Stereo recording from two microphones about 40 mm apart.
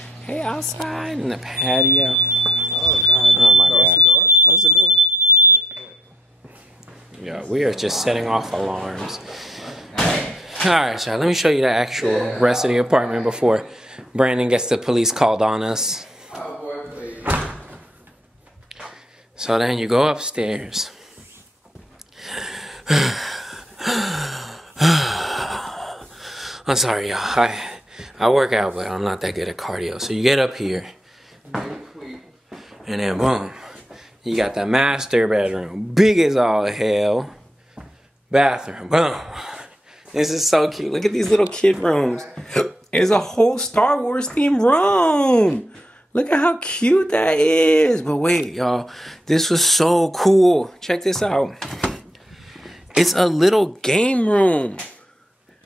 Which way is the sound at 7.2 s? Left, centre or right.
Centre.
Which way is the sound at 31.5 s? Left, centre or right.
Centre.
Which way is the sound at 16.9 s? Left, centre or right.
Right.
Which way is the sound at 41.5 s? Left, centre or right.
Left.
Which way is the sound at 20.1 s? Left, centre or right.
Right.